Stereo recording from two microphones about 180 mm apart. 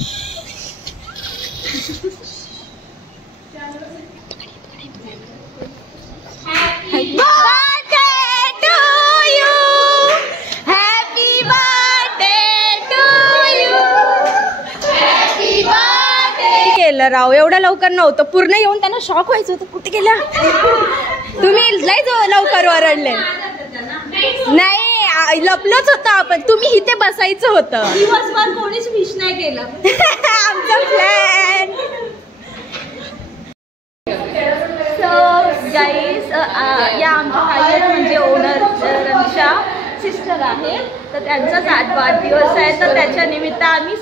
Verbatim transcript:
राव एवढा लवकर नव्हतं पूर्ण येऊन त्यांना शॉक व्हायचं होतं कुठे गेल्या तुम्ही लय लवकर ओरडले नाही लपलोच होतं आपण तुम्ही इथे बसायचं होतं दिवसभर कोणीच विश नाही केलं आमचा प्लॅन सो गाईस या आमच्या हायवेत म्हणजे ओनर रंशा सिस्टर आहे तर त्यांचाच आज वाढदिवस आहे तर त्याच्या निमित्त आम्ही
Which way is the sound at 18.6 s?
25° left (ahead or behind).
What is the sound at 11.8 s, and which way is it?
Child singing, centre (ahead or behind).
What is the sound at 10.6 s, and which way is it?
Child singing, 10° left (ahead or behind).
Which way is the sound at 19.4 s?
15° right (ahead or behind).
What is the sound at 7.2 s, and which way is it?
Female singing, 20° left (ahead or behind).